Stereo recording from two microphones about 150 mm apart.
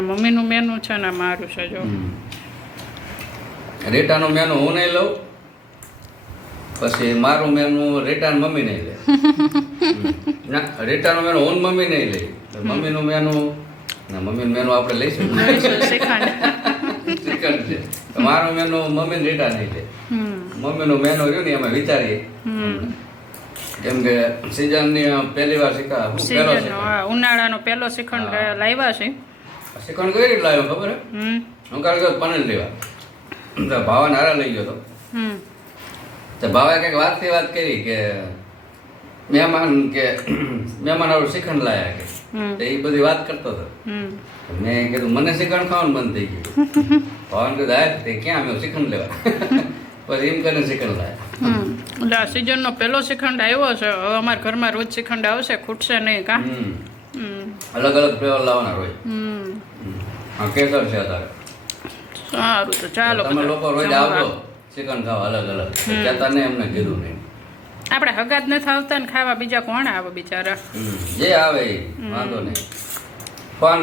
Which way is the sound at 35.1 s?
20° right (ahead or behind).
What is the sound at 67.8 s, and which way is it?
Speech, 10° right (ahead or behind).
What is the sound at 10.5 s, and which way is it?
A man's voice, centre (ahead or behind).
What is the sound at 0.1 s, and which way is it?
Speech, 5° right (ahead or behind).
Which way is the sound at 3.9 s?
Centre (ahead or behind).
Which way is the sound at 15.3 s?
25° right (ahead or behind).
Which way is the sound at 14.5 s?
Centre (ahead or behind).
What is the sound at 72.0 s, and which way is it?
Speech, 10° right (ahead or behind).